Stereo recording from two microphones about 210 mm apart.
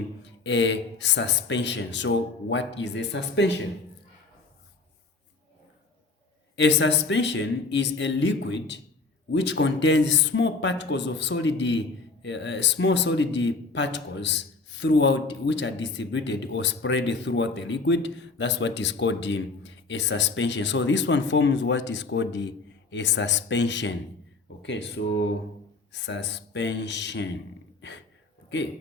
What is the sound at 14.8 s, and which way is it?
Speech, 55° left (ahead or behind).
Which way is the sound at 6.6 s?
60° left (ahead or behind).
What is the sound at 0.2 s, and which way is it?
Speech, 60° left (ahead or behind).